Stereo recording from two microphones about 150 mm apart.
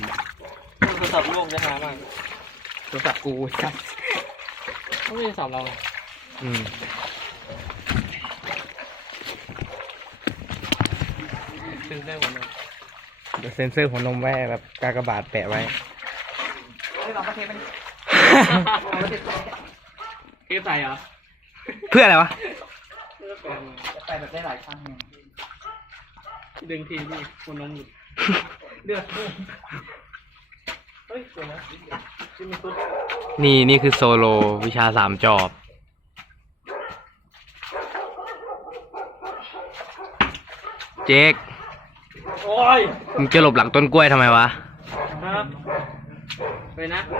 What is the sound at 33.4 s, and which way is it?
Speech, 35° right (ahead or behind).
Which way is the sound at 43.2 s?
Centre (ahead or behind).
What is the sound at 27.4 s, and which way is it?
A man's voice, centre (ahead or behind).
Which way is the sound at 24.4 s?
15° right (ahead or behind).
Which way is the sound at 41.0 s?
5° right (ahead or behind).